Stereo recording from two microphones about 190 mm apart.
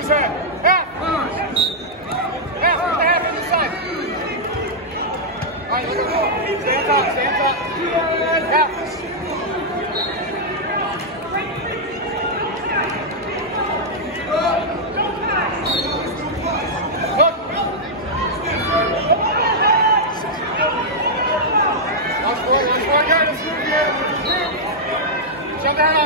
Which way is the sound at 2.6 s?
50° right (ahead or behind).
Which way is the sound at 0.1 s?
40° right (ahead or behind).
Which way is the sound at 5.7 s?
55° right (ahead or behind).